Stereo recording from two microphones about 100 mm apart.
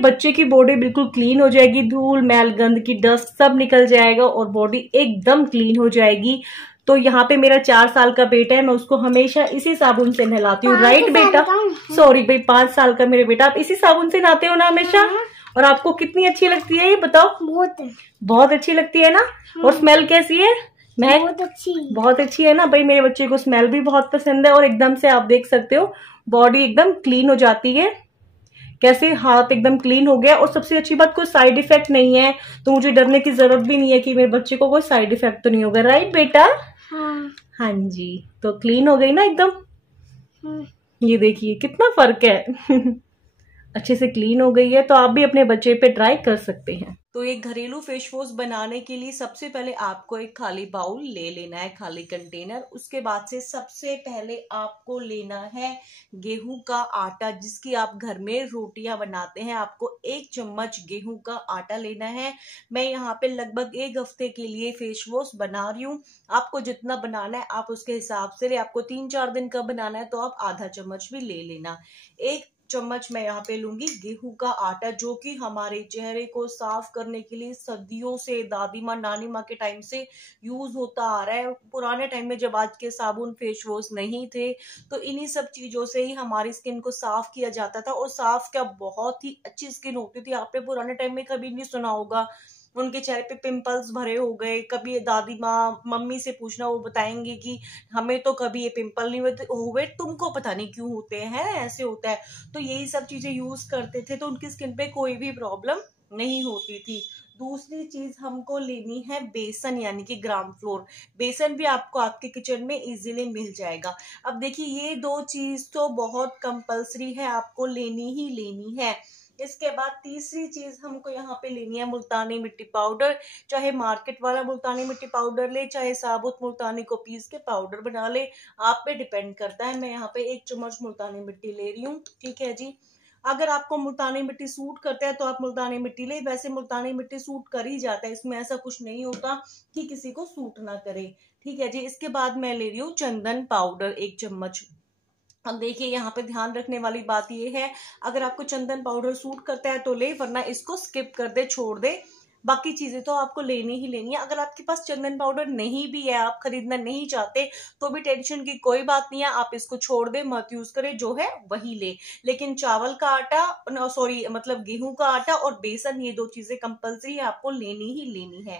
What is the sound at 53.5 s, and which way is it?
Speech, 30° right (ahead or behind).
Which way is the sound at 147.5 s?
25° right (ahead or behind).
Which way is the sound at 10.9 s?
25° right (ahead or behind).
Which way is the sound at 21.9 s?
25° right (ahead or behind).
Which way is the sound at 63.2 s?
15° right (ahead or behind).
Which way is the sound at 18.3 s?
35° right (ahead or behind).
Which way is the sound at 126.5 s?
25° right (ahead or behind).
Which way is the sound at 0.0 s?
30° right (ahead or behind).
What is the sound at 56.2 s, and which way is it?
A woman's voice, 15° right (ahead or behind).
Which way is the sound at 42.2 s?
25° right (ahead or behind).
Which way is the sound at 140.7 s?
30° right (ahead or behind).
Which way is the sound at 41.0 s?
20° right (ahead or behind).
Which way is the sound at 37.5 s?
30° right (ahead or behind).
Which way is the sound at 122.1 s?
15° right (ahead or behind).